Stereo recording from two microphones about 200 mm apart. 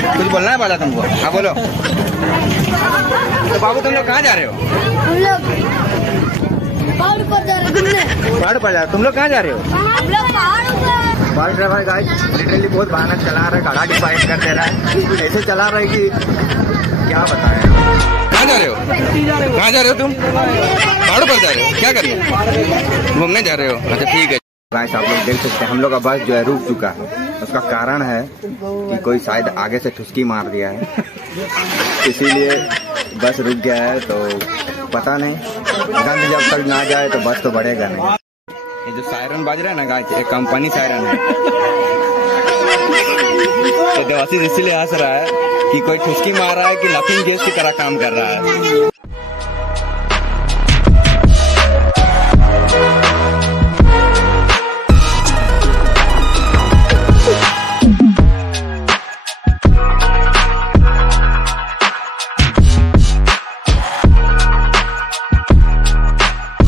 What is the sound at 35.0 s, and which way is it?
Speech, 20° left (ahead or behind).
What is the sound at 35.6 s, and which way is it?
Speech, centre (ahead or behind).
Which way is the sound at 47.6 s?
35° left (ahead or behind).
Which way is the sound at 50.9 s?
10° right (ahead or behind).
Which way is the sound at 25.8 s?
15° left (ahead or behind).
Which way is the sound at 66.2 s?
Centre (ahead or behind).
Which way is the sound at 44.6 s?
35° left (ahead or behind).